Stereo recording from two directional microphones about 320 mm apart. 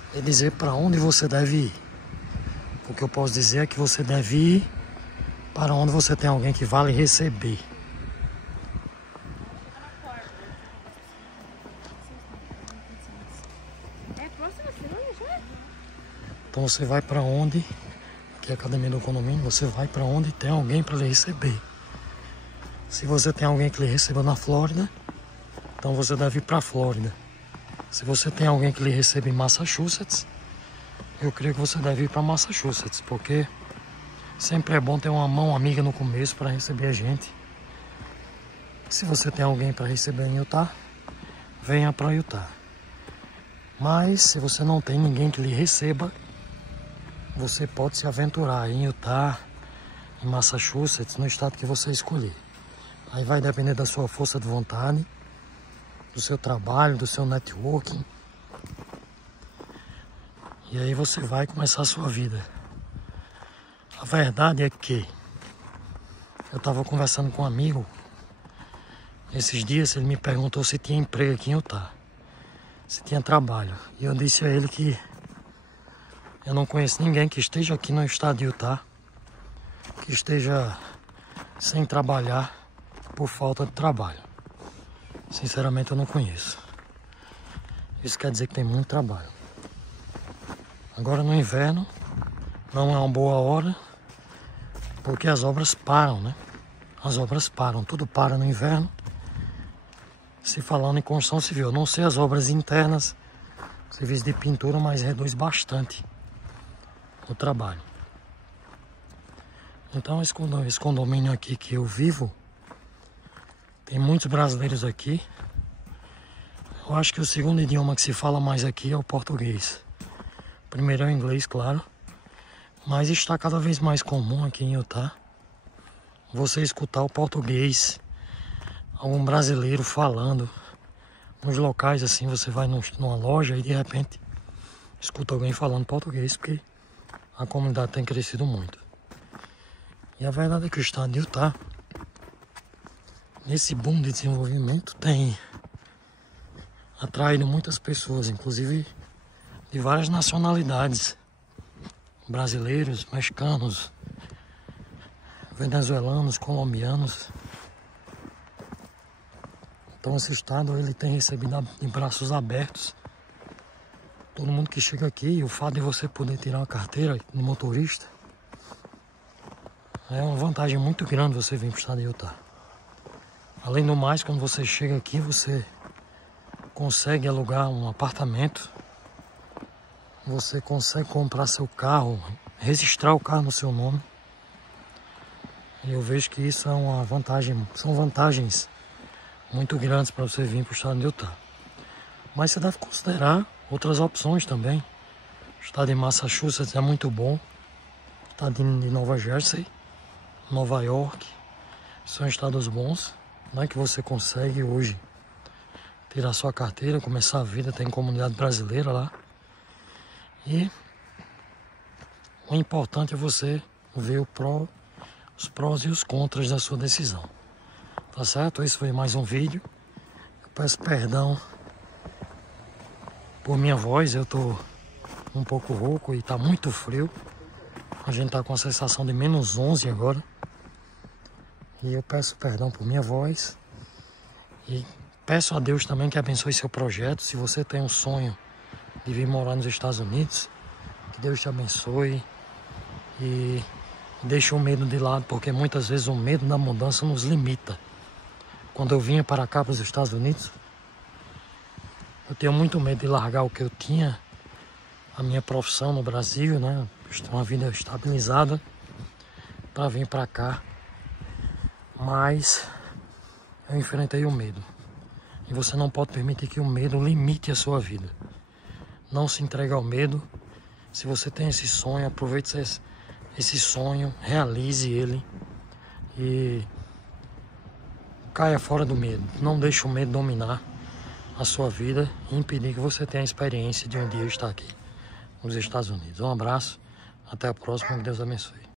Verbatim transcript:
é dizer para onde você deve ir. O que eu posso dizer é que você deve ir para onde você tem alguém que vale receber. Então você vai para onde, aqui é a academia do condomínio, você vai para onde tem alguém para lhe receber. Se você tem alguém que lhe receba na Flórida, então você deve ir para a Flórida. Se você tem alguém que lhe receba em Massachusetts, eu creio que você deve ir para Massachusetts, porque sempre é bom ter uma mão amiga no começo para receber a gente. Se você tem alguém para receber em Utah, venha para Utah. Mas se você não tem ninguém que lhe receba, você pode se aventurar em Utah, em Massachusetts, no estado que você escolher. Aí vai depender da sua força de vontade, do seu trabalho, do seu networking. E aí você vai começar a sua vida. A verdade é que eu estava conversando com um amigo esses dias, ele me perguntou se tinha emprego aqui em Utah, se tinha trabalho. E eu disse a ele que eu não conheço ninguém que esteja aqui no estado de Utah, que esteja sem trabalhar por falta de trabalho. Sinceramente eu não conheço. Isso quer dizer que tem muito trabalho. Agora no inverno não é uma boa hora, porque as obras param, né? As obras param, tudo para no inverno. Se falando em construção civil, eu não sei as obras internas, serviço de pintura, mas reduz bastante o trabalho. Então esse condomínio, esse condomínio aqui que eu vivo, tem muitos brasileiros aqui. Eu acho que o segundo idioma que se fala mais aqui é o português. O primeiro é o inglês, claro. Mas está cada vez mais comum aqui em Utah você escutar o português, algum brasileiro falando. Nos locais assim, você vai numa loja e de repente escuta alguém falando português, porque a comunidade tem crescido muito. E a verdade é que o estado de Utah, nesse boom de desenvolvimento, tem atraído muitas pessoas, inclusive de várias nacionalidades. Brasileiros, mexicanos, venezuelanos, colombianos. Então esse estado ele tem recebido de braços abertos todo mundo que chega aqui. E o fato de você poder tirar uma carteira de motorista é uma vantagem muito grande você vir para o estado de Utah. Além do mais, quando você chega aqui, você consegue alugar um apartamento, você consegue comprar seu carro, registrar o carro no seu nome. E eu vejo que isso é uma vantagem, são vantagens muito grandes para você vir para o estado de Utah. Mas você deve considerar outras opções também. O estado de Massachusetts é muito bom. O estado de Nova Jersey, Nova York, são estados bons, né, que você consegue hoje tirar sua carteira, começar a vida. Tem comunidade brasileira lá. E o importante é você ver o pró, os prós e os contras da sua decisão. Tá certo? Esse foi mais um vídeo. Eu peço perdão por minha voz, eu tô um pouco rouco e tá muito frio. A gente tá com a sensação de menos onze agora. E eu peço perdão por minha voz. E peço a Deus também que abençoe seu projeto. Se você tem um sonho de vir morar nos Estados Unidos, que Deus te abençoe. E deixe o medo de lado, porque muitas vezes o medo da mudança nos limita. Quando eu vinha para cá, para os Estados Unidos, eu tenho muito medo de largar o que eu tinha, a minha profissão no Brasil, né? Uma vida estabilizada, para vir para cá. Mas eu enfrentei o medo. E você não pode permitir que o medo limite a sua vida. Não se entregue ao medo. Se você tem esse sonho, aproveite esse, esse sonho, realize ele e caia fora do medo. Não deixe o medo dominar a sua vida e impedir que você tenha a experiência de um dia estar aqui nos Estados Unidos. Um abraço, até a próxima, que Deus abençoe.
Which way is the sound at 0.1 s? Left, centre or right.
Centre.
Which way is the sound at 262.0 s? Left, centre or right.
Centre.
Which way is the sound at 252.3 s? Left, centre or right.
Centre.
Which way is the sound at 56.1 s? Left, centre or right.
Centre.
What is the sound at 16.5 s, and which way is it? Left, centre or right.
Speech, centre.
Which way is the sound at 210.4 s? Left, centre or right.
Centre.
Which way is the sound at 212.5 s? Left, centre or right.
Centre.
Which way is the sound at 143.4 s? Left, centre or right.
Centre.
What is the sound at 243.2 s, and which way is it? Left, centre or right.
Speech, centre.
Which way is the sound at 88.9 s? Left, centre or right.
Centre.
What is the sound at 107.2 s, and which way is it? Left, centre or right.
Speech, centre.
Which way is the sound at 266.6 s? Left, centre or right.
Centre.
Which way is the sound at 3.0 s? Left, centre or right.
Centre.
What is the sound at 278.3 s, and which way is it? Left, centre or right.
Speech, centre.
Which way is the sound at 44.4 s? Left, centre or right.
Centre.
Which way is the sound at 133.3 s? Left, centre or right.
Centre.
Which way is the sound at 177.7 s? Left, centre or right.
Centre.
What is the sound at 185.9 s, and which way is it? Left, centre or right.
Speech, centre.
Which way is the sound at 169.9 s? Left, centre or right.
Centre.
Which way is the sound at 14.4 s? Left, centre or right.
Left.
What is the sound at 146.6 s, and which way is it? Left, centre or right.
Speech, centre.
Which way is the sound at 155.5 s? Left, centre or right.
Centre.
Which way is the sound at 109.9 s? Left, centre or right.
Centre.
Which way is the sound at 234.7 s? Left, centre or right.
Centre.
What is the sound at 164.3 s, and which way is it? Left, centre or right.
Speech, centre.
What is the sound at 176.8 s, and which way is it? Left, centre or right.
Speech, centre.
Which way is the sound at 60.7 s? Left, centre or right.
Centre.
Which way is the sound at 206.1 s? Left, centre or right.
Centre.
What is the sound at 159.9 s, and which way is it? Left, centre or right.
Speech, centre.